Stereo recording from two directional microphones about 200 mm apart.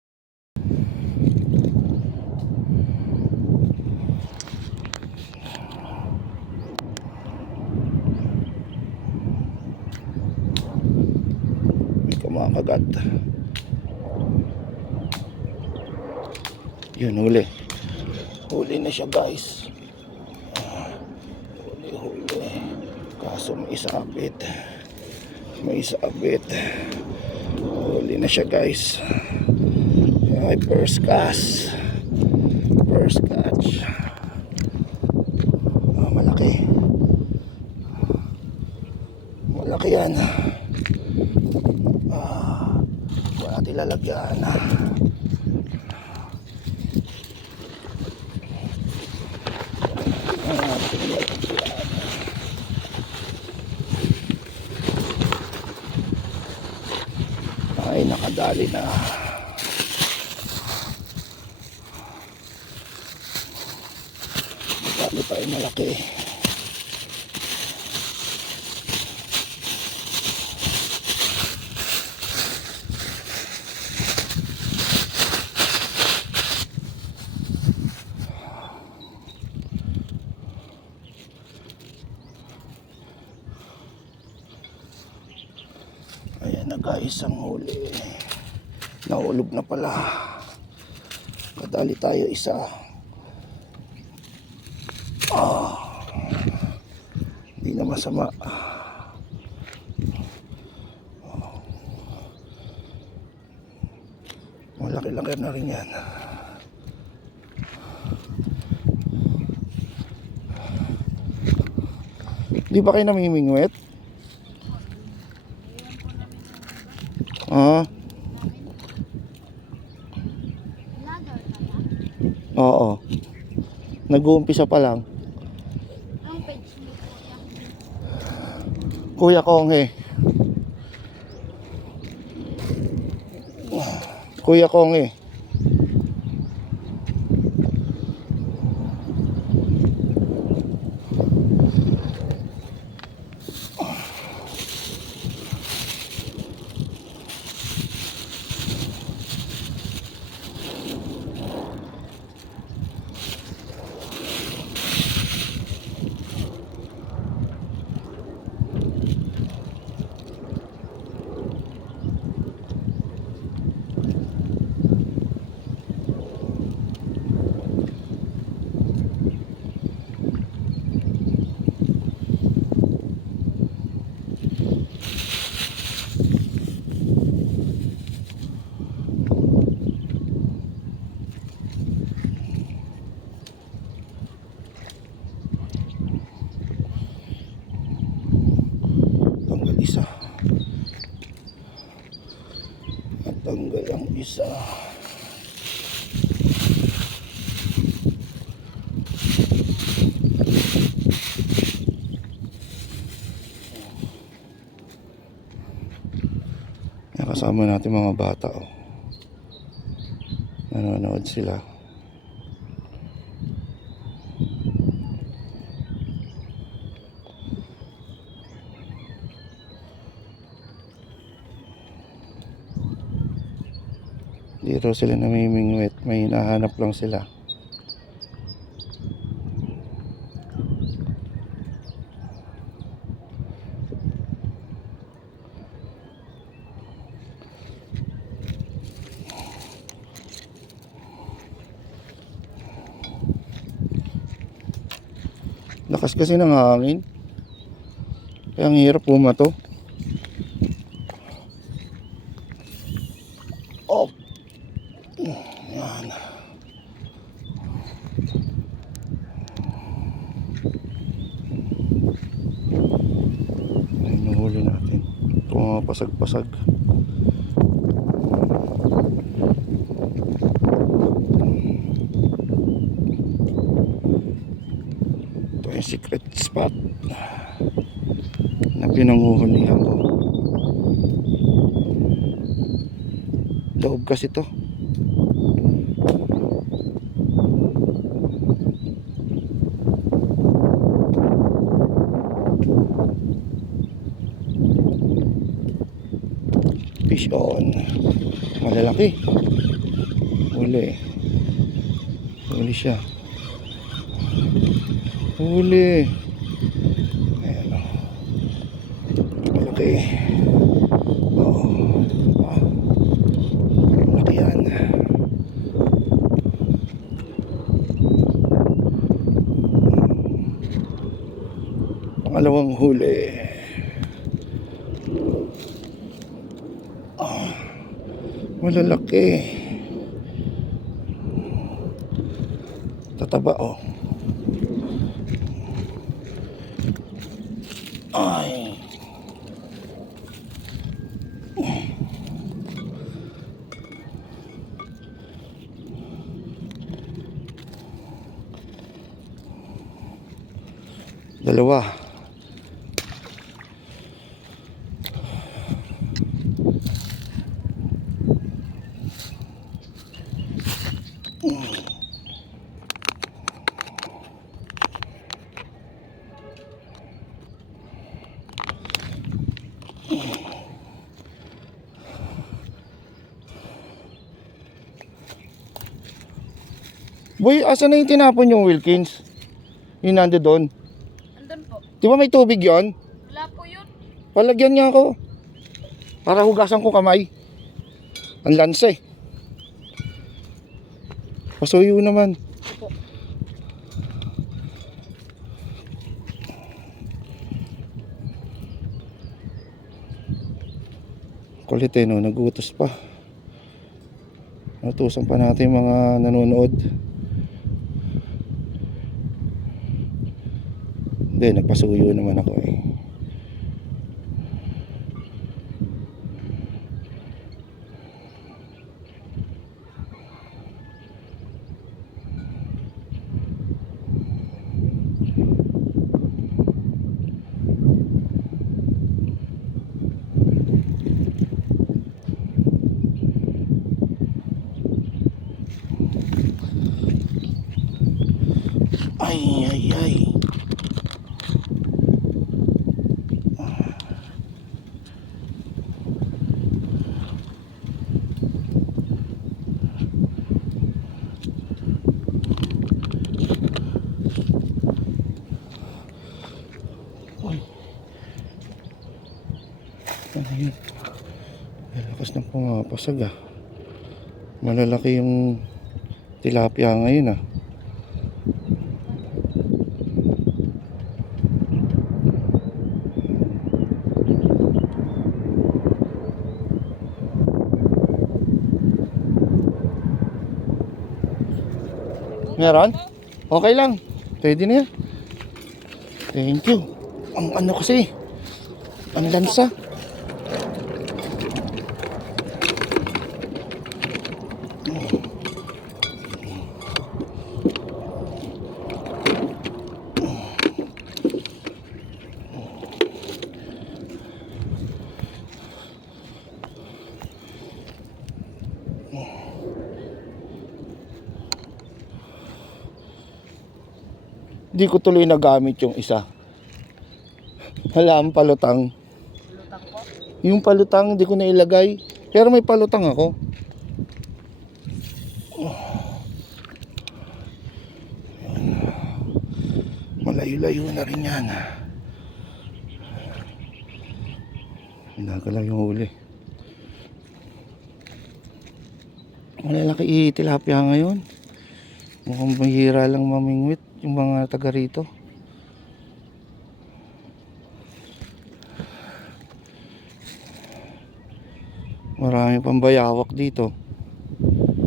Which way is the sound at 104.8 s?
20° left (ahead or behind).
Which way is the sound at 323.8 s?
35° left (ahead or behind).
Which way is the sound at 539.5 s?
30° left (ahead or behind).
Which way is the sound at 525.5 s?
25° left (ahead or behind).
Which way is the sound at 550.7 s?
35° left (ahead or behind).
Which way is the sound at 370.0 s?
35° left (ahead or behind).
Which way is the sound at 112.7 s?
20° left (ahead or behind).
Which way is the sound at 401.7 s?
30° left (ahead or behind).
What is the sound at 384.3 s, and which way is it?
Speech, 30° left (ahead or behind).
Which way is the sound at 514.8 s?
25° left (ahead or behind).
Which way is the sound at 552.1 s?
30° left (ahead or behind).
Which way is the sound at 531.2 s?
30° left (ahead or behind).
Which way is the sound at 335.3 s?
50° right (ahead or behind).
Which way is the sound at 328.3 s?
25° left (ahead or behind).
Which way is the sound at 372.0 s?
25° left (ahead or behind).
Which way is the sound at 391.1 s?
10° right (ahead or behind).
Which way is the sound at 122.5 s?
20° left (ahead or behind).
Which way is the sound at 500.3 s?
30° left (ahead or behind).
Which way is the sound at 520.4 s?
20° left (ahead or behind).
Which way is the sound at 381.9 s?
25° left (ahead or behind).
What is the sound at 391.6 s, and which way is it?
Speech, 30° left (ahead or behind).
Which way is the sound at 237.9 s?
50° right (ahead or behind).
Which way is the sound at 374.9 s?
40° right (ahead or behind).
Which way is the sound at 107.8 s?
20° left (ahead or behind).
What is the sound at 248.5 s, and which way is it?
Speech, 25° left (ahead or behind).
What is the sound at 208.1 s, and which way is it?
Speech, 30° left (ahead or behind).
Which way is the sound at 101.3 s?
20° left (ahead or behind).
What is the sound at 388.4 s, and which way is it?
Speech, 30° left (ahead or behind).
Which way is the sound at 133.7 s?
20° left (ahead or behind).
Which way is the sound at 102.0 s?
25° left (ahead or behind).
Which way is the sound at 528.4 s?
30° left (ahead or behind).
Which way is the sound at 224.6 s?
25° left (ahead or behind).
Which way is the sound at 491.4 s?
50° left (ahead or behind).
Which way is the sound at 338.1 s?
25° left (ahead or behind).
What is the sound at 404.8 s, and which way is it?
Speech, 35° left (ahead or behind).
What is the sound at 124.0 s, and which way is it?
A man's voice, 25° left (ahead or behind).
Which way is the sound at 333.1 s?
25° left (ahead or behind).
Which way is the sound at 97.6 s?
15° left (ahead or behind).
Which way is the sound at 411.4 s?
30° left (ahead or behind).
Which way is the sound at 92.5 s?
20° left (ahead or behind).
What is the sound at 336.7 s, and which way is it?
Vehicle, 40° right (ahead or behind).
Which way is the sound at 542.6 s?
30° left (ahead or behind).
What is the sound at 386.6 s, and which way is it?
Speech, 25° left (ahead or behind).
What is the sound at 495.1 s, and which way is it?
Mechanisms, 50° left (ahead or behind).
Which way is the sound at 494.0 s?
45° left (ahead or behind).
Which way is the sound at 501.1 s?
55° left (ahead or behind).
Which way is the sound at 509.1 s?
30° left (ahead or behind).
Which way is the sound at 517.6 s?
25° left (ahead or behind).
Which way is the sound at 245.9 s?
20° left (ahead or behind).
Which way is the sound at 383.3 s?
5° right (ahead or behind).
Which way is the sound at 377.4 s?
25° left (ahead or behind).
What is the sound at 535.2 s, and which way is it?
Speech, 25° left (ahead or behind).